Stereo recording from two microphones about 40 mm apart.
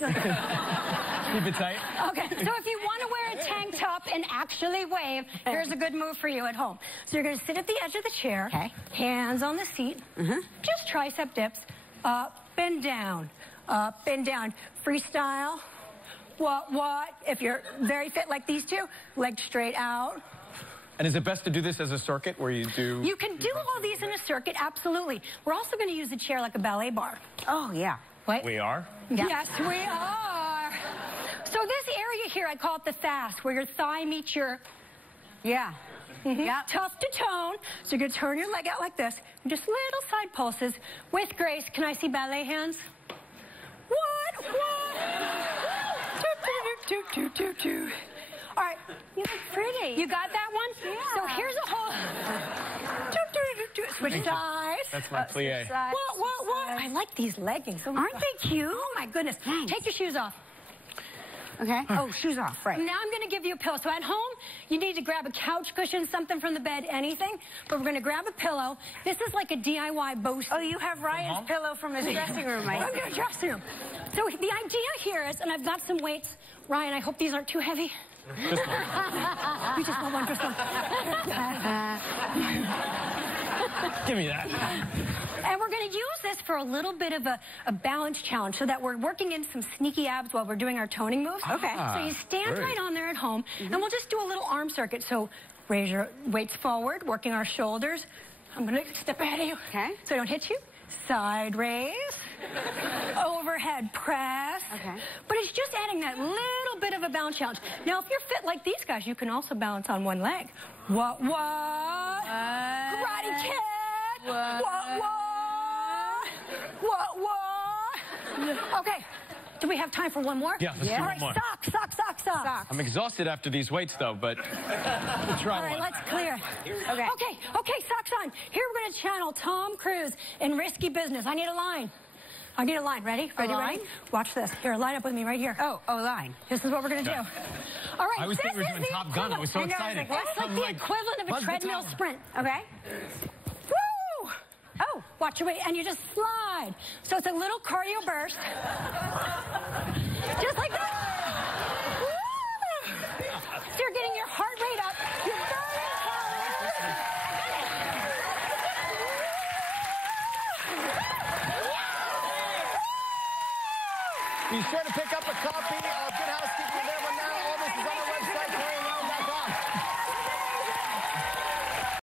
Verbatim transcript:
Keep it tight. Okay, so if you want to wear a tank top and actually wave, here's a good move for you at home. So you're going to sit at the edge of the chair, okay. Hands on the seat, mm-hmm. Just tricep dips, up and down, up and down. Freestyle, what, what? If you're very fit like these two, legs straight out. And is it best to do this as a circuit where you do... You can do all these in a circuit, absolutely. We're also going to use a chair like a ballet bar. Oh, yeah. What? We are? Yeah. Yes, we are. So this area here, I call it the fast, where your thigh meets your... Yeah. Mm-hmm. Yeah. Tough to tone. So you're going to turn your leg out like this. Just little side pulses with grace. Can I see ballet hands? What? What? do, do, do, do, do. All right. You look pretty. You got that one? Yeah. So here's a whole... do, do, do, do. Switch sides. That's my plie. What, what, what? I like these leggings. Oh, aren't they cute? Oh, my goodness. Thanks. Take your shoes off. Okay. Oh, shoes off, right. Now I'm going to give you a pillow. So at home, you need to grab a couch cushion, something from the bed, anything. But we're going to grab a pillow. This is like a D I Y Bose. Oh, you have Ryan's uh-huh. pillow from his dressing room, right? From your dressing room. So the idea here is, and I've got some weights. Ryan, I hope these aren't too heavy. Just one. You just want one, just one. Give me that. And we're going to use this for a little bit of a, a balance challenge so that we're working in some sneaky abs while we're doing our toning moves. Okay. Ah, so you stand great. right on there at home, mm-hmm. and we'll just do a little arm circuit. So raise your weights forward, working our shoulders. I'm going to step ahead of you. Okay. So I don't hit you. Side raise. Overhead press. Okay. But it's just adding that little bit of a balance challenge. Now, if you're fit like these guys, you can also balance on one leg. What, what? what? Karate Kid. What? What, what? What, what? Okay. Do we have time for one more? Yeah, let's yeah. do All right, one more. Socks, socks, socks, socks, socks. I'm exhausted after these weights, though, but we'll try All right, one. let's clear it. Okay. Okay, okay, socks on. Here we're going to channel Tom Cruise in Risky Business. I need a line. I need a line. Ready? Ready, ready? Watch this. Here, line up with me right here. Oh, oh, line. This is what we're going to do. All right, I was thinking we were doing Top Gun. I was so excited. That's like the equivalent of a treadmill sprint. Okay. Oh, watch your weight, and you just slide. So it's a little cardio burst. Just like that. Woo! So you're getting your heart rate up. You're burning calories. Be sure to pick up a copy of Good Housekeeping available now. All this is on our website.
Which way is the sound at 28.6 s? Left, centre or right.
Right.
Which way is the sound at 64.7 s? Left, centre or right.
Right.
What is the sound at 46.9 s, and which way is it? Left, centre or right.
Music, right.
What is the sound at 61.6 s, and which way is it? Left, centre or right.
Speech, right.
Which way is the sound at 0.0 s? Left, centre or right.
Right.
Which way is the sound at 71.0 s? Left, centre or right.
Right.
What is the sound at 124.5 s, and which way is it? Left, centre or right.
Speech, right.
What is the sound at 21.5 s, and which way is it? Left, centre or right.
A woman's voice, right.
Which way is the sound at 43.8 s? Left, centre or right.
Right.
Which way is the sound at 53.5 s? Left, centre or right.
Right.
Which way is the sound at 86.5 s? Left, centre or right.
Right.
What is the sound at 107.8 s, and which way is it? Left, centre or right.
Speech, right.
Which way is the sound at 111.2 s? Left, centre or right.
Right.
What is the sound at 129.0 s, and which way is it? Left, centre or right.
A woman's voice, right.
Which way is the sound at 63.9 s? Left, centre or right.
Right.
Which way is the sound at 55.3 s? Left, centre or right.
Right.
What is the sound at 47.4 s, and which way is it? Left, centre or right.
Speech, right.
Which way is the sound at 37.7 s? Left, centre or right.
Right.